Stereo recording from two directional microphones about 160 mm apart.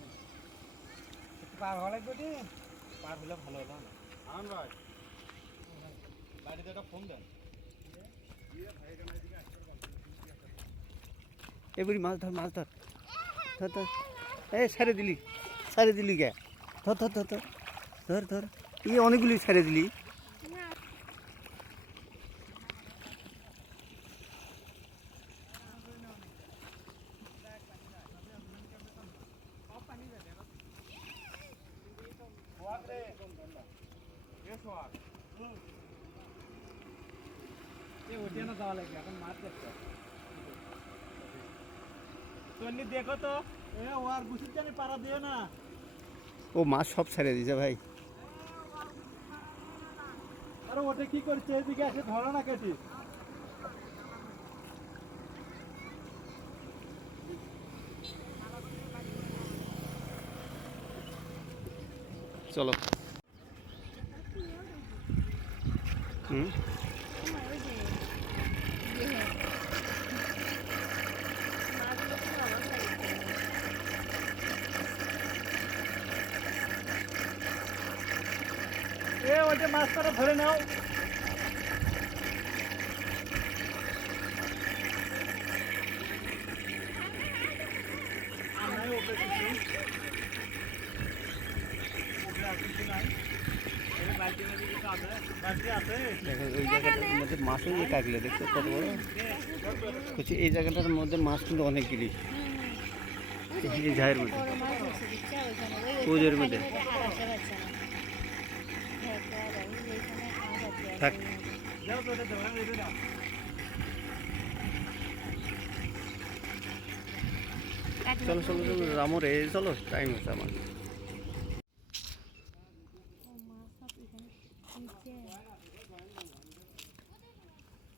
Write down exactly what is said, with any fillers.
পার হওয়া লাগবে কি? পার হলে ভালো হলো না। আন ভাই বাড়িতে একটা ফোন দেন। এবারে মাছ ধর মাছ ধর ধর ধর এই ছেড়ে দিলি ছেড়ে দিলি কে? ধর ধর ধর ধর ধর ধর এই অনেকগুলি ছেড়ে দিলি। দেখো তো পাড়া দিও না। ও মাছ সব ছেড়ে দিছে ভাই। আরে ওটা কি করছে? এদিকে এসে ধরো না কেটে। চলো হুম এ ওইটা মাছটা ধরে নাও। ওই জায়গাটার মধ্যে মাছও যে কাকলে দেখছো কত বড় হচ্ছে। এই জায়গাটার মধ্যে মাছ কিন্তু অনেকগুলি এই ঝায়ের মধ্যে ওদের মধ্যে থাক। চলো চলো চলো রামো রে চলো টাইম আছে আমার।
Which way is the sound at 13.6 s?
15° left (ahead or behind).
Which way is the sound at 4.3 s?
15° left (ahead or behind).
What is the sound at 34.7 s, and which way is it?
Speech, 15° left (ahead or behind).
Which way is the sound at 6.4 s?
40° right (ahead or behind).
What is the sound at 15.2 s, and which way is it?
Sheep, 30° left (ahead or behind).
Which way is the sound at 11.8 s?
10° left (ahead or behind).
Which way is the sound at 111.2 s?
40° left (ahead or behind).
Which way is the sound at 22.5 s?
30° left (ahead or behind).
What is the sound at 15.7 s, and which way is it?
Speech, 20° left (ahead or behind).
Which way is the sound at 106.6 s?
45° left (ahead or behind).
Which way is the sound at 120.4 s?
30° left (ahead or behind).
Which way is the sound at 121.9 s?
10° right (ahead or behind).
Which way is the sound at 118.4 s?
30° left (ahead or behind).